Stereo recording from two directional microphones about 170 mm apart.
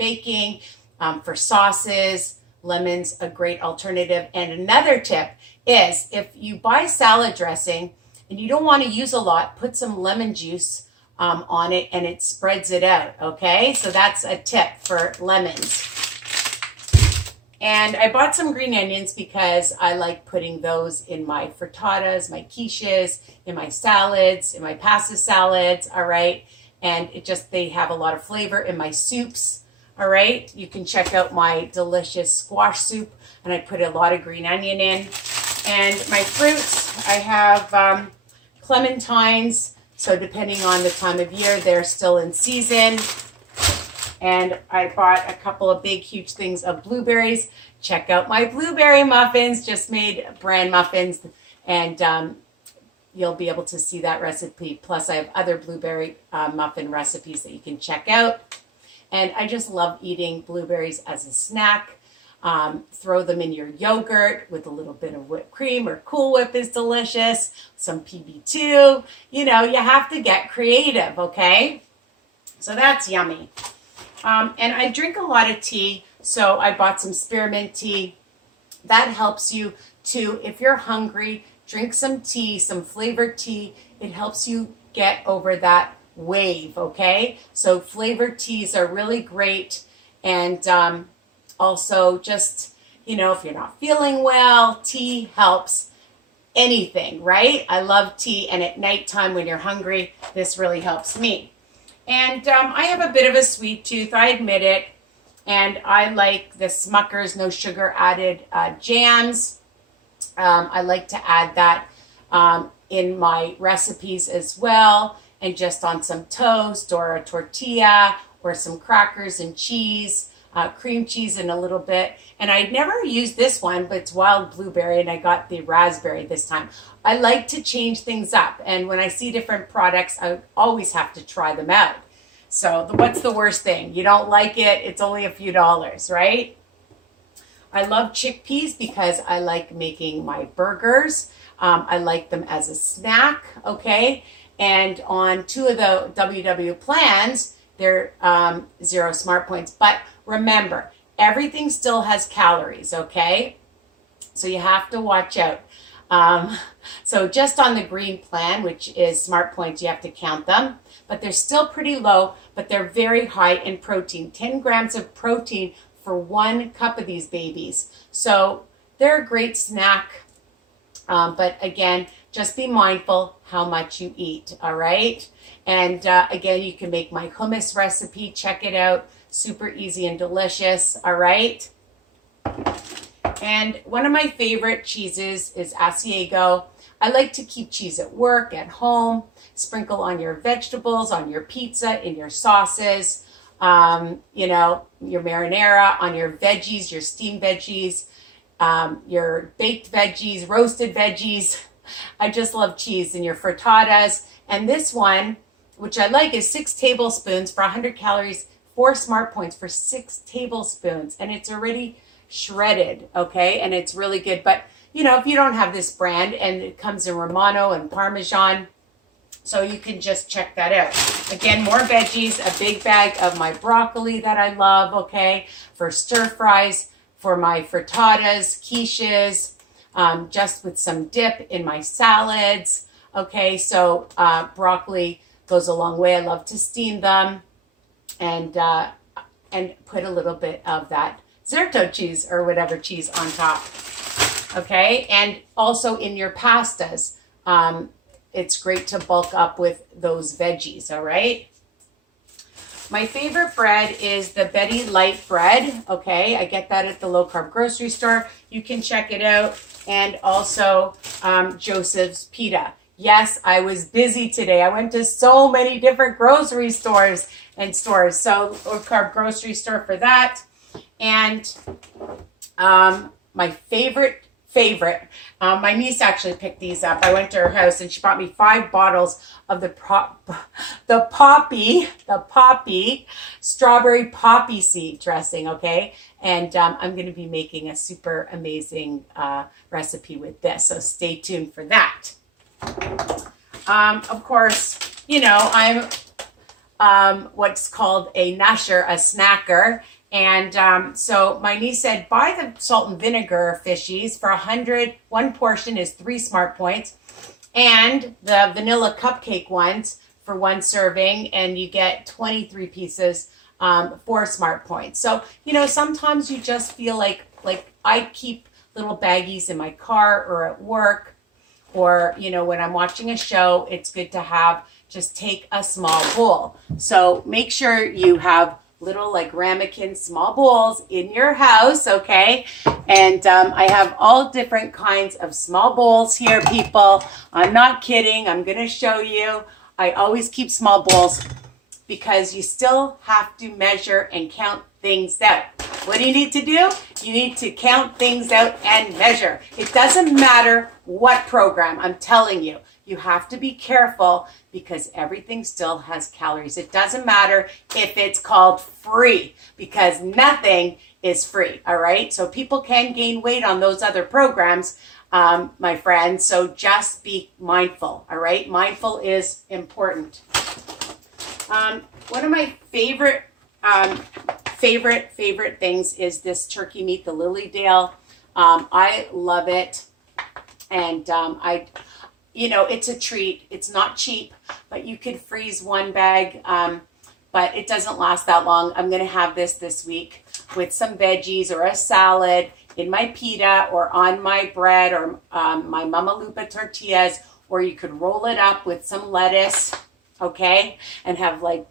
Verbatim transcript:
baking, um, for sauces. Lemon's a great alternative. And another tip is if you buy salad dressing and you don't want to use a lot, put some lemon juice um, on it and it spreads it out, okay? So that's a tip for lemons. And I bought some green onions because I like putting those in my frittatas, my quiches, in my salads, in my pasta salads, all right? And it just, they have a lot of flavor in my soups, all right? You can check out my delicious squash soup, and I put a lot of green onion in. And my fruits, I have um, clementines, so depending on the time of year, they're still in season. And I bought a couple of big, huge things of blueberries. Check out my blueberry muffins. Just made bran muffins, and um, you'll be able to see that recipe. Plus, I have other blueberry uh, muffin recipes that you can check out. And I just love eating blueberries as a snack. Um, throw them in your yogurt with a little bit of whipped cream, or Cool Whip is delicious. Some P B two. You know, you have to get creative, okay? So that's yummy. Um, and I drink a lot of tea, so I bought some spearmint tea. That helps you to, if you're hungry, drink some tea, some flavored tea. It helps you get over that wave, okay? So flavored teas are really great. And um, also just, you know, if you're not feeling well, tea helps anything, right? I love tea, and at nighttime when you're hungry, this really helps me. And um, I have a bit of a sweet tooth, I admit it. And I like the Smucker's no sugar added uh, jams. Um, I like to add that um, in my recipes as well. And just on some toast or a tortilla or some crackers and cheese, uh, cream cheese and a little bit. And I never used this one, but it's wild blueberry, and I got the raspberry this time. I like to change things up. And when I see different products, I always have to try them out. So what's the worst thing? You don't like it, it's only a few dollars, right? I love chickpeas because I like making my burgers. Um, I like them as a snack, okay? And on two of the W W plans, they're um, zero smart points. But remember, everything still has calories, okay? So you have to watch out. Um, so just on the green plan, which is smart points, you have to count them. But they're still pretty low, but they're very high in protein. ten grams of protein for one cup of these babies. So they're a great snack. Um, but again, just be mindful how much you eat, all right? And uh, again, you can make my hummus recipe. Check it out. Super easy and delicious, all right? And one of my favorite cheeses is Asiago. I like to keep cheese at work, at home, sprinkle on your vegetables, on your pizza, in your sauces, um, you know, your marinara, on your veggies, your steamed veggies, um, your baked veggies, roasted veggies. I just love cheese in your frittatas. And this one, which I like, is six tablespoons for one hundred calories, four smart points for six tablespoons. And it's already shredded, okay? And it's really good. But, you know, if you don't have this brand and it comes in Romano and Parmesan, So you can just check that out. Again, more veggies, a big bag of my broccoli that I love, okay, for stir fries, for my frittatas, quiches, um, just with some dip in my salads, okay. So uh, broccoli goes a long way. I love to steam them and, uh, and put a little bit of that Zerto cheese or whatever cheese on top, okay. And also in your pastas, um, it's great to bulk up with those veggies, all right? My favorite bread is the Betty Light bread, okay? I get that at the Low Carb Grocery Store. You can check it out. And also um, Joseph's Pita. Yes, I was busy today. I went to so many different grocery stores and stores. So Low Carb Grocery Store for that. And um, my favorite favorite. Um, my niece actually picked these up. I went to her house and she bought me five bottles of the prop, the poppy, the poppy strawberry poppy seed dressing. Okay. And um, I'm going to be making a super amazing uh, recipe with this. So stay tuned for that. Um, of course, you know, I'm um, what's called a nasher, a snacker. And um, so my niece said, buy the salt and vinegar fishies for a hundred. One portion is three smart points. And the vanilla cupcake ones for one serving. And you get twenty-three pieces, um, four smart points. So, you know, sometimes you just feel like, like I keep little baggies in my car or at work. Or, you know, when I'm watching a show, it's good to have, just take a small bowl. So make sure you have little like ramekin small bowls in your house, okay? And um, I have all different kinds of small bowls here, people. I'm not kidding. I'm going to show you. I always keep small bowls because you still have to measure and count things out. What do you need to do? You need to count things out and measure. It doesn't matter what program, I'm telling you. You have to be careful because everything still has calories. It doesn't matter if it's called free because nothing is free, all right? So people can gain weight on those other programs, um, my friends. So just be mindful, all right? Mindful is important. Um, one of my favorite, um, favorite, favorite things is this turkey meat, the Lilydale. Um, I love it. And um, I... You know, it's a treat. It's not cheap, but you could freeze one bag, um, but it doesn't last that long. I'm going to have this this week with some veggies or a salad in my pita or on my bread or um, my Mama Lupa tortillas, or you could roll it up with some lettuce, okay, and have like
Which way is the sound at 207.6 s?
25° left (ahead or behind).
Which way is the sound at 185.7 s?
20° left (ahead or behind).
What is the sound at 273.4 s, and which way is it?
A woman's voice, 25° left (ahead or behind).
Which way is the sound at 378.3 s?
30° left (ahead or behind).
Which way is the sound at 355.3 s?
20° left (ahead or behind).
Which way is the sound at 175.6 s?
25° left (ahead or behind).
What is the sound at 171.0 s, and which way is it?
A woman's voice, 25° left (ahead or behind).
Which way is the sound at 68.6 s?
25° left (ahead or behind).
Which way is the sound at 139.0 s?
20° left (ahead or behind).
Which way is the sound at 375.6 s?
25° left (ahead or behind).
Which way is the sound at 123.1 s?
25° left (ahead or behind).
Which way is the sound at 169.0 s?
25° left (ahead or behind).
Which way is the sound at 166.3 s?
25° left (ahead or behind).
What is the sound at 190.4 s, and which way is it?
A woman's voice, 20° left (ahead or behind).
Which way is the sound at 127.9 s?
25° left (ahead or behind).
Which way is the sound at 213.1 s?
25° left (ahead or behind).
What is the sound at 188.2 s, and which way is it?
A woman's voice, 20° left (ahead or behind).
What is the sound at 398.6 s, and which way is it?
A woman's voice, 20° left (ahead or behind).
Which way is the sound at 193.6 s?
20° left (ahead or behind).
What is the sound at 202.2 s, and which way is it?
A woman's voice, 25° left (ahead or behind).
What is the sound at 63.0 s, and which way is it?
A woman's voice, 25° left (ahead or behind).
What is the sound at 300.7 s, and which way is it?
Speech, 20° left (ahead or behind).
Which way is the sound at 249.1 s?
25° left (ahead or behind).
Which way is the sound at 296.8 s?
20° left (ahead or behind).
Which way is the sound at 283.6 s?
25° left (ahead or behind).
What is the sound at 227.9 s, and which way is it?
A woman's voice, 20° left (ahead or behind).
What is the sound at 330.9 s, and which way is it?
A woman's voice, 20° left (ahead or behind).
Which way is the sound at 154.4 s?
25° left (ahead or behind).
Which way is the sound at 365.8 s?
20° left (ahead or behind).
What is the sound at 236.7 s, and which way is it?
Speech, 20° left (ahead or behind).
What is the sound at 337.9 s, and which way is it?
A woman's voice, 10° left (ahead or behind).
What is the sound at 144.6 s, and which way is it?
Speech, 30° left (ahead or behind).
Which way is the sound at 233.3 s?
20° left (ahead or behind).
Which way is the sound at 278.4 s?
20° left (ahead or behind).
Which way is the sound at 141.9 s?
20° left (ahead or behind).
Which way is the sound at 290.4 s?
20° left (ahead or behind).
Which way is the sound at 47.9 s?
20° left (ahead or behind).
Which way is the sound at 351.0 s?
20° left (ahead or behind).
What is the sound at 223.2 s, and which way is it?
A woman's voice, 25° left (ahead or behind).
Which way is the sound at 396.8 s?
20° left (ahead or behind).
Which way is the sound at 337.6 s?
Centre (ahead or behind).